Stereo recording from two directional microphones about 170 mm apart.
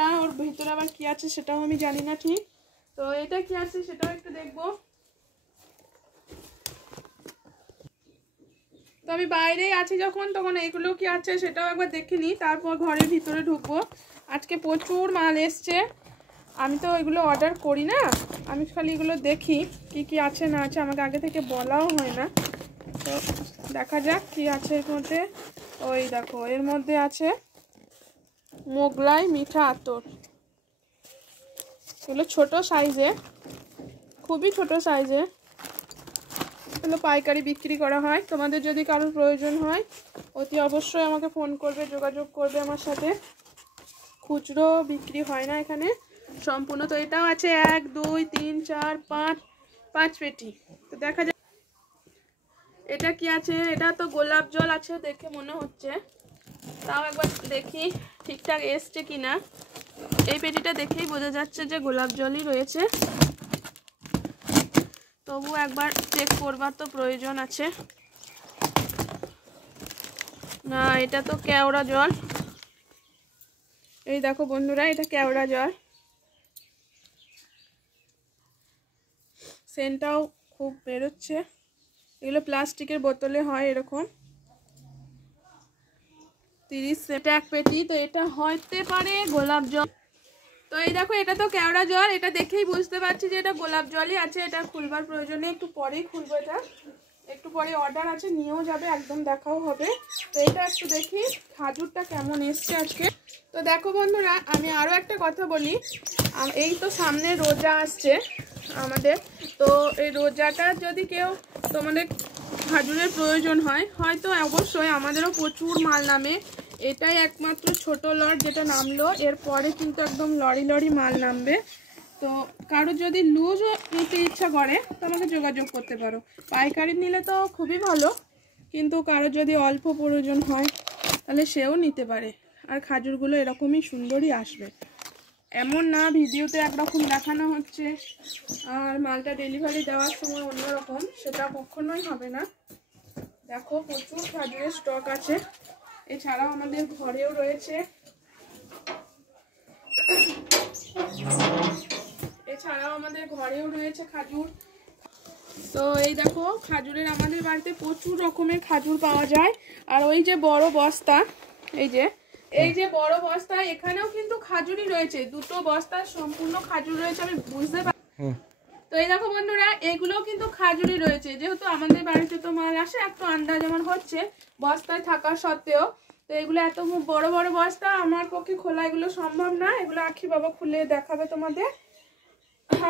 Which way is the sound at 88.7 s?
5° right (ahead or behind).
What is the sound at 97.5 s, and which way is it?
A child's voice, 20° right (ahead or behind).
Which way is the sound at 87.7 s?
30° left (ahead or behind).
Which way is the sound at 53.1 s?
10° left (ahead or behind).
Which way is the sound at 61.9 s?
20° right (ahead or behind).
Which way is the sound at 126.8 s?
40° left (ahead or behind).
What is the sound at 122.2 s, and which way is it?
Speech, 45° left (ahead or behind).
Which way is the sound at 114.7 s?
10° right (ahead or behind).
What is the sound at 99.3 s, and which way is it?
A child's voice, 25° right (ahead or behind).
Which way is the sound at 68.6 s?
Centre (ahead or behind).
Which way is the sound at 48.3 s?
5° right (ahead or behind).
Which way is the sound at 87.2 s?
15° left (ahead or behind).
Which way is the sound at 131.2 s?
50° left (ahead or behind).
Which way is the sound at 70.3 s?
20° right (ahead or behind).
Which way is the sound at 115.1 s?
5° left (ahead or behind).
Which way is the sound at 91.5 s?
5° left (ahead or behind).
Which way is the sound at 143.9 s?
15° left (ahead or behind).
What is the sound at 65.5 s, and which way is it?
Speech, 5° left (ahead or behind).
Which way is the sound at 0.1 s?
45° right (ahead or behind).